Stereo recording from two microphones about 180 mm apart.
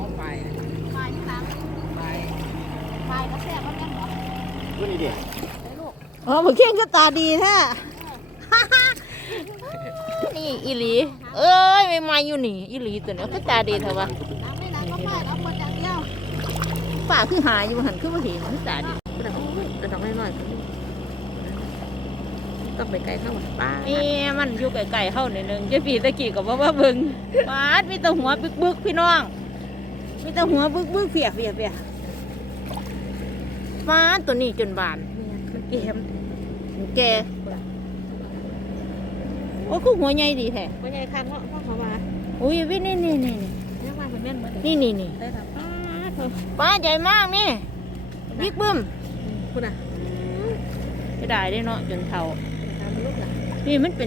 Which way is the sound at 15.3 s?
30° right (ahead or behind).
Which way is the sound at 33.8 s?
10° left (ahead or behind).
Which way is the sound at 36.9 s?
15° left (ahead or behind).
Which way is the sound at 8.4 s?
15° left (ahead or behind).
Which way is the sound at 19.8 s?
70° left (ahead or behind).